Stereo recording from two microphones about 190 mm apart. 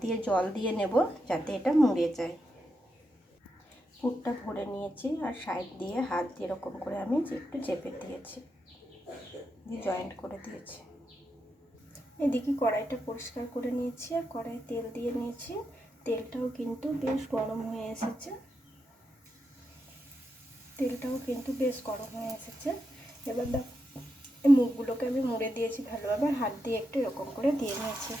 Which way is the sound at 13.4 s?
35° left (ahead or behind).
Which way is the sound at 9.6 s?
10° left (ahead or behind).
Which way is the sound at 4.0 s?
10° left (ahead or behind).